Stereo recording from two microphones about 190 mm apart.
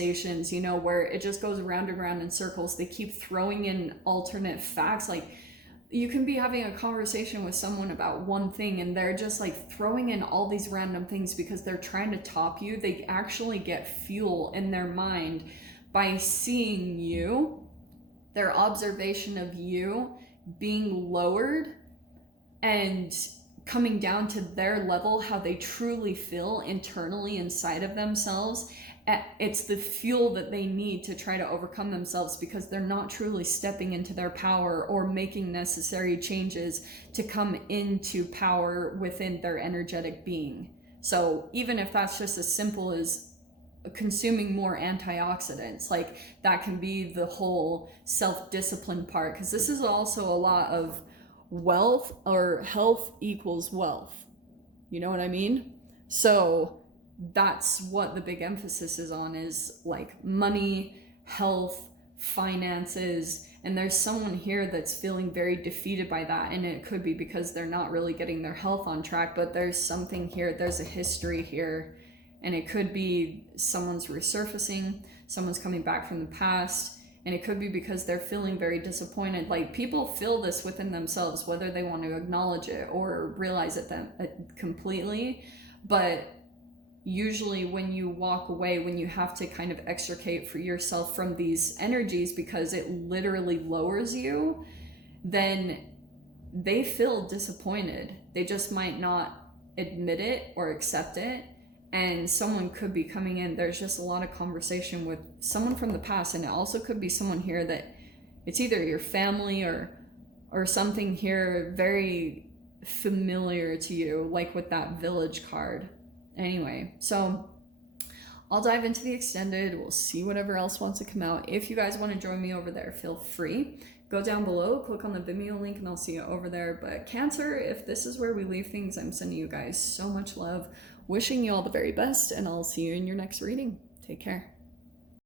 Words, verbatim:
conversations, you know, where it just goes around and around in circles. They keep throwing in alternate facts. Like, you can be having a conversation with someone about one thing and they're just like throwing in all these random things because they're trying to top you. They actually get fuel in their mind by seeing you, their observation of you being lowered and coming down to their level, how they truly feel internally inside of themselves. It's the fuel that they need to try to overcome themselves, because they're not truly stepping into their power or making necessary changes to come into power within their energetic being. So even if that's just as simple as consuming more antioxidants, like that can be the whole self-discipline part, because this is also a lot of wealth, or health equals wealth. You know what I mean? So that's what the big emphasis is on, is like money, health, finances. And there's someone here that's feeling very defeated by that. And it could be because they're not really getting their health on track, but there's something here, there's a history here. And it could be someone's resurfacing, someone's coming back from the past. And it could be because they're feeling very disappointed. Like, people feel this within themselves, whether they want to acknowledge it or realize it them completely. But usually when you walk away, when you have to kind of extricate for yourself from these energies because it literally lowers you, then they feel disappointed. They just might not admit it or accept it. And someone could be coming in. There's just a lot of conversation with someone from the past. And it also could be someone here that it's either your family or or something here very familiar to you, like with that village card. Anyway, so I'll dive into the extended. We'll see whatever else wants to come out. If you guys want to join me over there, feel free. Go down below, click on the Vimeo link, and I'll see you over there. But Cancer, if this is where we leave things, I'm sending you guys so much love. Wishing you all the very best, and I'll see you in your next reading. Take care.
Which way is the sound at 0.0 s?
55° right (ahead or behind).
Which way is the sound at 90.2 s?
60° right (ahead or behind).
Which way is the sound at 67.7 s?
55° right (ahead or behind).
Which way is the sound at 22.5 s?
55° right (ahead or behind).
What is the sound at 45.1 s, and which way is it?
Speech, 55° right (ahead or behind).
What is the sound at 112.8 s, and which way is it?
Speech, 55° right (ahead or behind).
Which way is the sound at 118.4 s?
55° right (ahead or behind).